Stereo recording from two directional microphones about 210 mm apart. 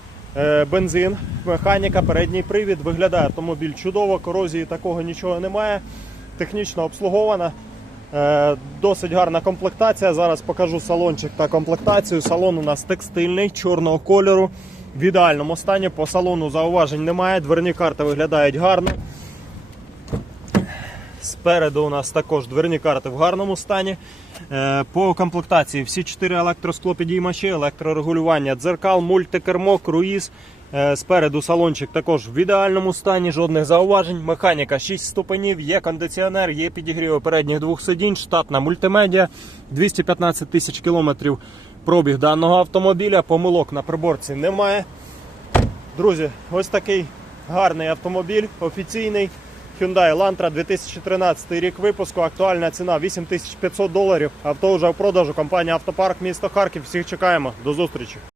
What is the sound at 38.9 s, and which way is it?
A man's voice, 15° right (ahead or behind).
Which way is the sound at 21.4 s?
Centre (ahead or behind).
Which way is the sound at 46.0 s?
5° right (ahead or behind).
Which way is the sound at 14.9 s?
Centre (ahead or behind).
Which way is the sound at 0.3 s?
5° right (ahead or behind).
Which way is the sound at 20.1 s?
20° left (ahead or behind).